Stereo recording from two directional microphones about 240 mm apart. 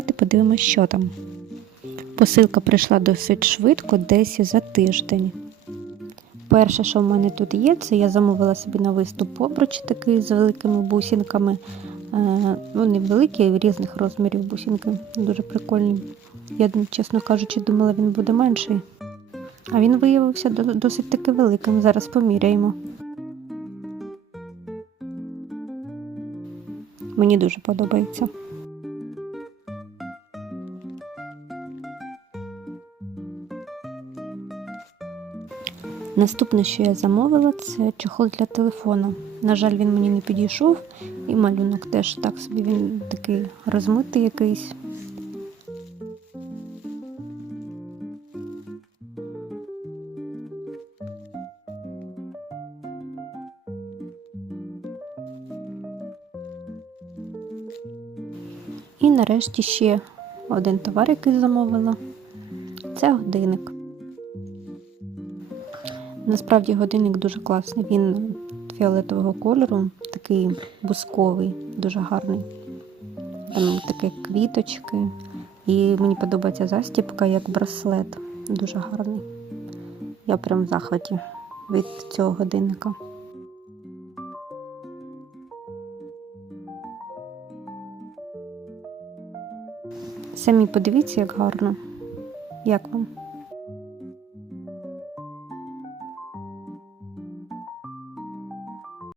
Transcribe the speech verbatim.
Подивимось, що там. Посилка прийшла досить швидко, десь за тиждень. Перше, що в мене тут є, це я замовила собі на виступ обруч такий з великими бусинками. Вони великі, різних розмірів бусинки, дуже прикольні. Я, чесно кажучи, думала, він буде менший. А він виявився досить таки великим. Зараз поміряємо. Мені дуже подобається. Наступне, що я замовила, це чохол для телефона. На жаль, він мені не підійшов, і малюнок теж так собі, він такий розмитий якийсь. І нарешті ще один товар, який замовила. Це годинник. Насправді годинник дуже класний, він фіолетового кольору, такий бусковий, дуже гарний. Там такі квіточки, і мені подобається застібка як браслет, дуже гарний. Я прям в захваті від цього годинника. Самі подивіться, як гарно. Як вам?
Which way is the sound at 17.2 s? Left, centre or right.
Right.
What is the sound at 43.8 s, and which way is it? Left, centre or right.
Speech, centre.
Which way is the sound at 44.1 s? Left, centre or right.
Right.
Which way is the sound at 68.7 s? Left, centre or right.
Right.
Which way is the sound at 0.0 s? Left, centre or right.
Right.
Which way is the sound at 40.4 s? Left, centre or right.
Right.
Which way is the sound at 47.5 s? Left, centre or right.
Centre.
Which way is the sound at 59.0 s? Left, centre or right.
Right.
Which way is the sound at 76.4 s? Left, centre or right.
Right.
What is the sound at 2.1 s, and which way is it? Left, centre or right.
Speech, right.